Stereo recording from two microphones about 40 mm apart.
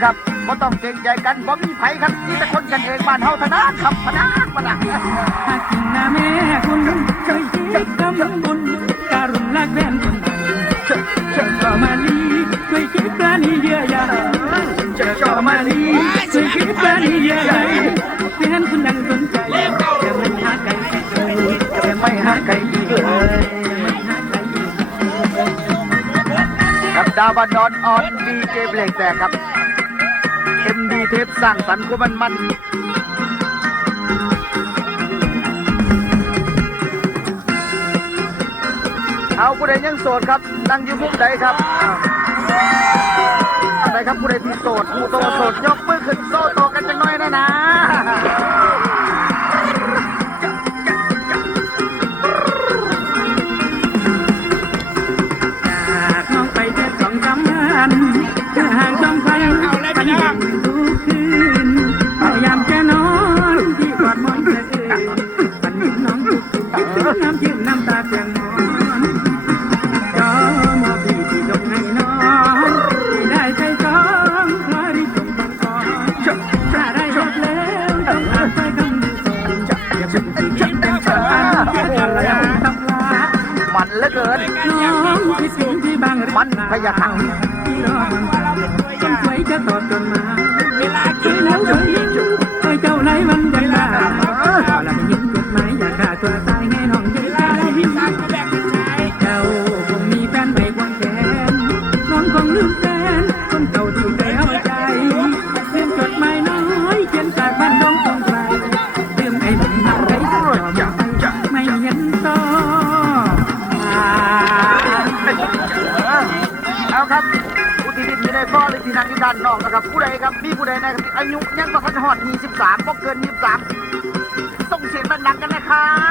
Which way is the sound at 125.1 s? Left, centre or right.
Right.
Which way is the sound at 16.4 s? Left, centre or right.
Right.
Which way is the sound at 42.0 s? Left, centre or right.
Right.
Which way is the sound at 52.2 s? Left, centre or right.
Right.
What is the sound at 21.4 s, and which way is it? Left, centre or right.
Music, right.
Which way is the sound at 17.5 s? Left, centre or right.
Right.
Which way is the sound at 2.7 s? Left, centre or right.
Right.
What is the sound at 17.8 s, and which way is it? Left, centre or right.
Music, right.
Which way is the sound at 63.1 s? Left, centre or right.
Right.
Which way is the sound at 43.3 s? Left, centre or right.
Right.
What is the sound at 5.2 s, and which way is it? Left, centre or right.
Music, right.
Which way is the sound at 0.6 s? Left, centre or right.
Right.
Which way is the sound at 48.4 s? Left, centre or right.
Right.